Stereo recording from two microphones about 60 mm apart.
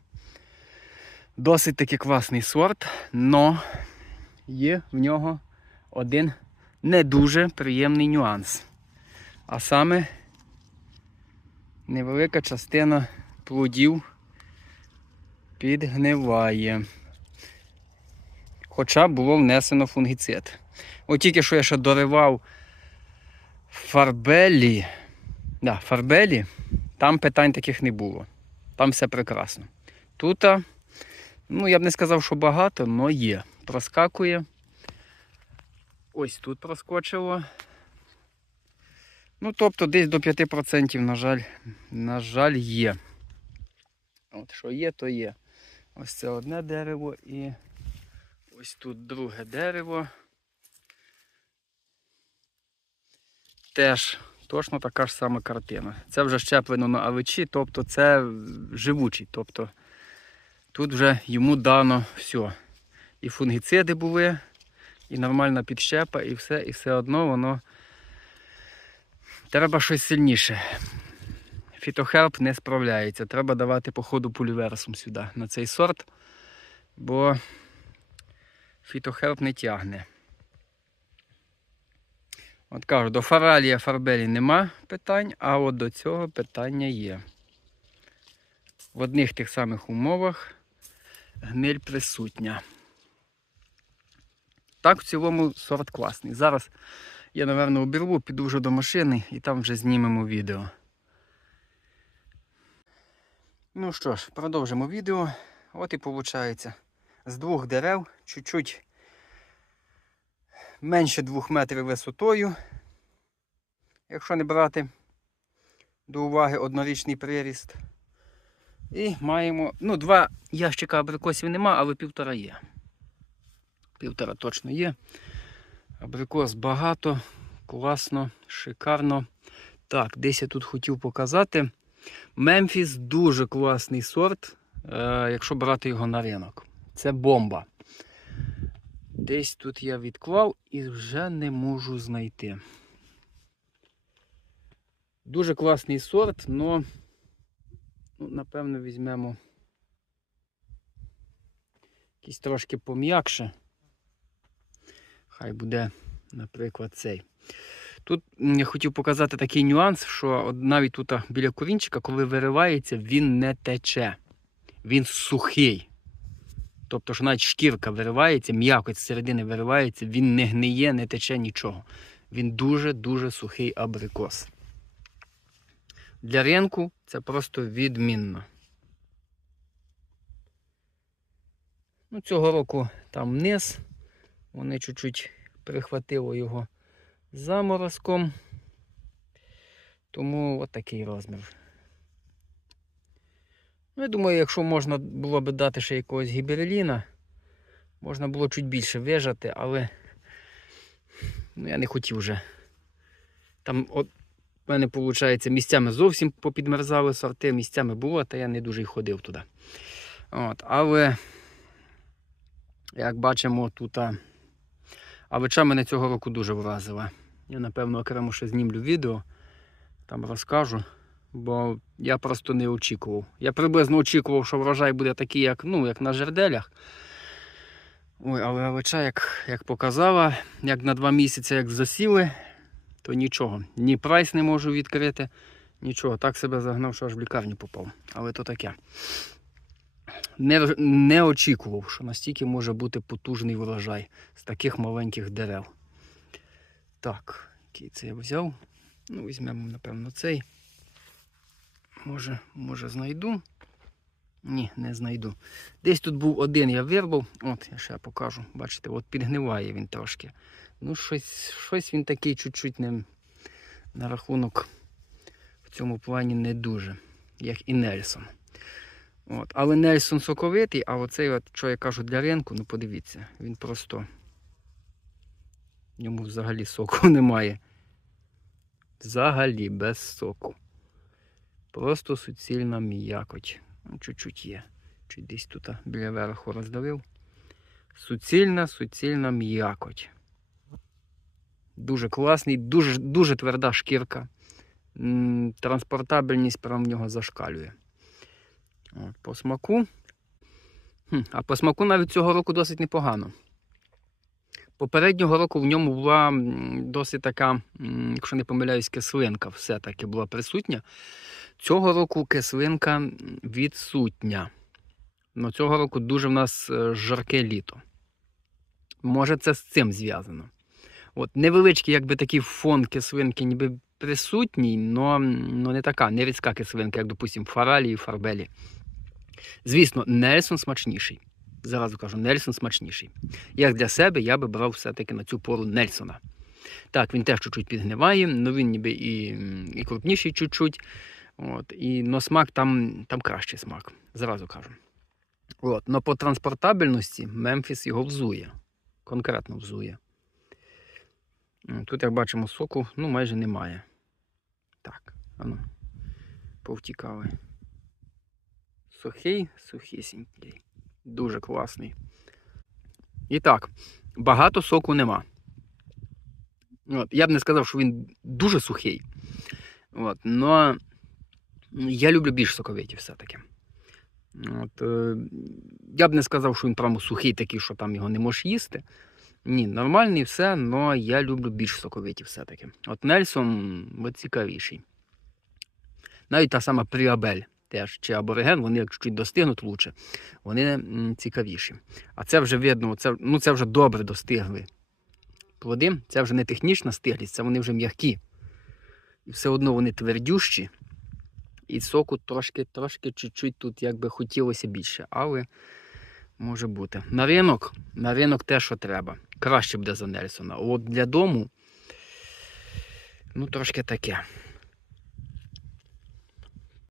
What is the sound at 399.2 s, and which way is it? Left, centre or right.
Speech, right.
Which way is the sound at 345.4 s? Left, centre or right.
Right.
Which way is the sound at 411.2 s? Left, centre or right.
Right.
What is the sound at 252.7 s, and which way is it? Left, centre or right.
Speech, centre.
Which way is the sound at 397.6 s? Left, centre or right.
Right.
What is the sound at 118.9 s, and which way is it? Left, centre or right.
Speech, centre.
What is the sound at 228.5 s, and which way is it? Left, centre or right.
Speech, right.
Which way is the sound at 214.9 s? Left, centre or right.
Centre.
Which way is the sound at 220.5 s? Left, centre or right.
Centre.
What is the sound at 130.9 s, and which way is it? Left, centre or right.
Speech, right.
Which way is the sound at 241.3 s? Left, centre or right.
Right.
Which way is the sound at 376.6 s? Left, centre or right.
Right.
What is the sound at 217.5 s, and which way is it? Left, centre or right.
Speech, left.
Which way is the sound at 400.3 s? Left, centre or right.
Right.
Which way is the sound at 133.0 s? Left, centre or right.
Left.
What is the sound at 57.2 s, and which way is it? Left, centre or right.
Speech, right.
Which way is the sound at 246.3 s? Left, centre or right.
Right.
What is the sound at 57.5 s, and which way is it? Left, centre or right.
Speech, right.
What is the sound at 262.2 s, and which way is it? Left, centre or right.
Speech, right.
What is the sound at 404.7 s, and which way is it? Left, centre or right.
Speech, right.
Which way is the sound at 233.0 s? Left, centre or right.
Centre.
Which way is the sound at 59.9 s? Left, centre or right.
Right.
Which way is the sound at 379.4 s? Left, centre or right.
Right.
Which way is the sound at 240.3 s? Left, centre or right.
Right.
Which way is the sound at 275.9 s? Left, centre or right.
Right.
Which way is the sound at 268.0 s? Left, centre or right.
Right.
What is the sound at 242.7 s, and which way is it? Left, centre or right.
Speech, right.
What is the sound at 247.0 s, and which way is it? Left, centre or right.
Speech, right.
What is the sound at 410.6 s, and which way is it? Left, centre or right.
Speech, right.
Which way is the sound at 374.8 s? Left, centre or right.
Right.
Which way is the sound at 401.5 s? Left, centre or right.
Right.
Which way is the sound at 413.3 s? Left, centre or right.
Centre.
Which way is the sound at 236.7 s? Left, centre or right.
Left.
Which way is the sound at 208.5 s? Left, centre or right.
Right.